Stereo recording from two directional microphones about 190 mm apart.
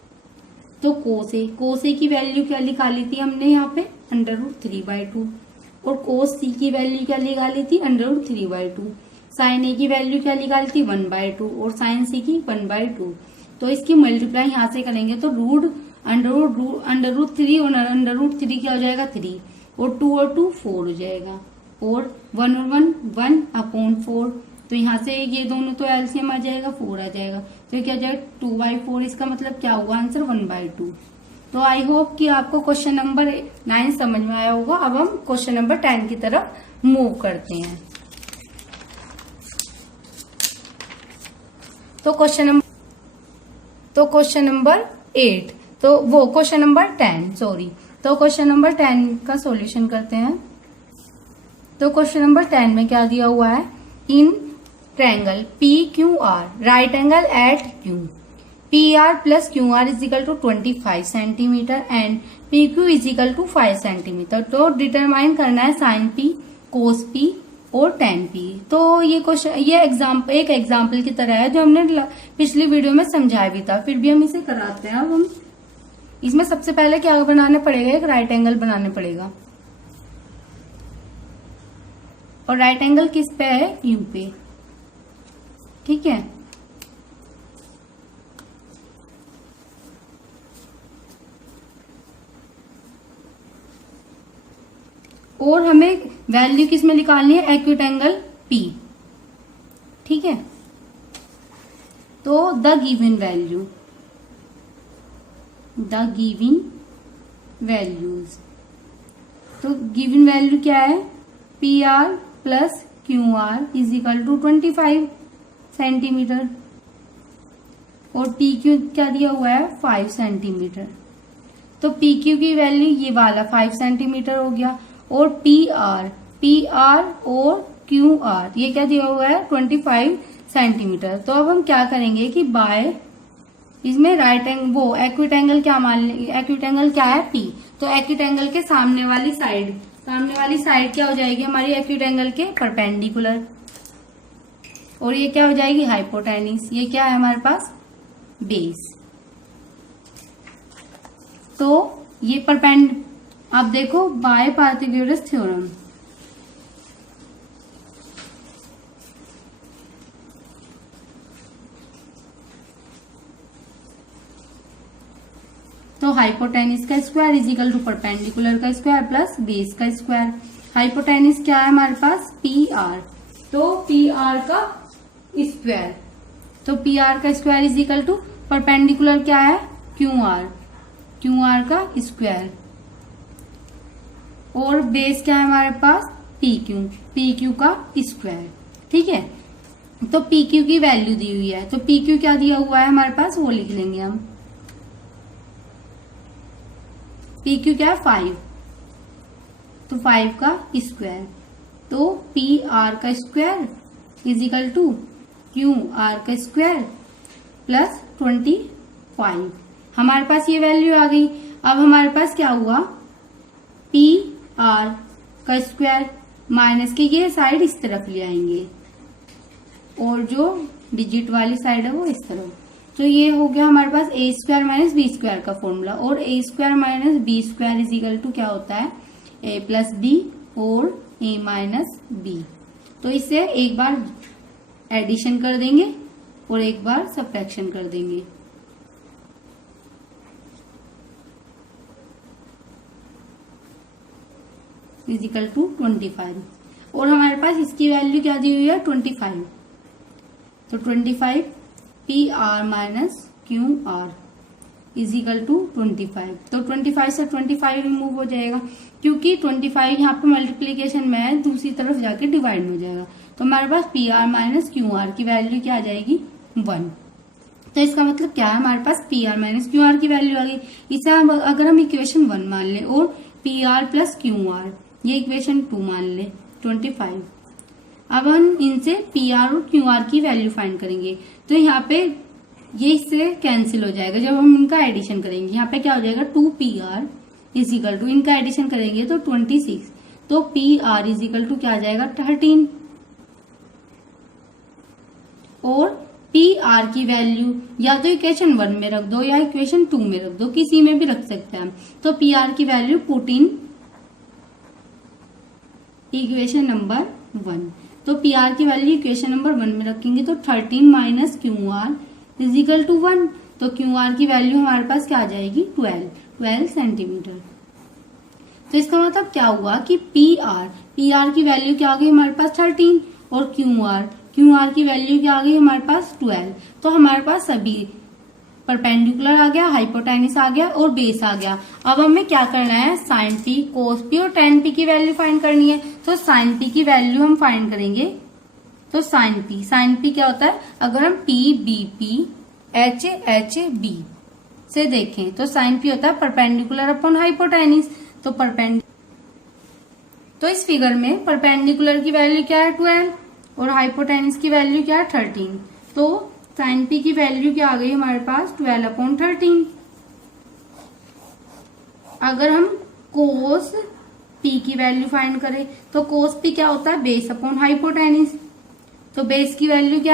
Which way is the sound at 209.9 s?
40° right (ahead or behind).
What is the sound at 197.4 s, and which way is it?
A woman's voice, 40° right (ahead or behind).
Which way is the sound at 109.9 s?
45° right (ahead or behind).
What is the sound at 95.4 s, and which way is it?
A woman's voice, 40° right (ahead or behind).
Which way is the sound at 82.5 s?
45° right (ahead or behind).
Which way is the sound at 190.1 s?
45° right (ahead or behind).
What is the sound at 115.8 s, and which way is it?
A woman's voice, 45° right (ahead or behind).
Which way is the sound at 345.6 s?
50° right (ahead or behind).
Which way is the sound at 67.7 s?
45° right (ahead or behind).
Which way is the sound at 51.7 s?
55° right (ahead or behind).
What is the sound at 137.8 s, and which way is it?
A woman's voice, 30° right (ahead or behind).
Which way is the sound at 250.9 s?
40° right (ahead or behind).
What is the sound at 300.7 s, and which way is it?
A woman's voice, 35° right (ahead or behind).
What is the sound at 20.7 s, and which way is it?
A woman's voice, 30° right (ahead or behind).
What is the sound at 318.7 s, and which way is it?
A woman's voice, 35° right (ahead or behind).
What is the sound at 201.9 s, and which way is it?
A woman's voice, 40° right (ahead or behind).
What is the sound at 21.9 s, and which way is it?
A woman's voice, 35° right (ahead or behind).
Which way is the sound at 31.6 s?
35° right (ahead or behind).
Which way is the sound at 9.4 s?
35° right (ahead or behind).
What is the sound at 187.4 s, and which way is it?
A woman's voice, 45° right (ahead or behind).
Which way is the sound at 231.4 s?
40° right (ahead or behind).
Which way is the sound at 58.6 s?
45° right (ahead or behind).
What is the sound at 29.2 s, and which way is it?
A woman's voice, 35° right (ahead or behind).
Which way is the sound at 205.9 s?
40° right (ahead or behind).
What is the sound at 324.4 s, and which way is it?
A woman's voice, 35° right (ahead or behind).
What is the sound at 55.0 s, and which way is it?
A woman's voice, 45° right (ahead or behind).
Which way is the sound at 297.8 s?
35° right (ahead or behind).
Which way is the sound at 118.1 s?
45° right (ahead or behind).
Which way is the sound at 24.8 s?
35° right (ahead or behind).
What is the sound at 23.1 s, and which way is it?
A woman's voice, 35° right (ahead or behind).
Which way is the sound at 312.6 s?
35° right (ahead or behind).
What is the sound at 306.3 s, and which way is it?
A woman's voice, 35° right (ahead or behind).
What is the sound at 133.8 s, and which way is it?
A woman's voice, 40° right (ahead or behind).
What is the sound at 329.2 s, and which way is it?
A woman's voice, 35° right (ahead or behind).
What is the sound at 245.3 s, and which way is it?
A woman's voice, 40° right (ahead or behind).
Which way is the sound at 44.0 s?
45° right (ahead or behind).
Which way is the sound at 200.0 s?
40° right (ahead or behind).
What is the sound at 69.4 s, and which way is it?
A woman's voice, 40° right (ahead or behind).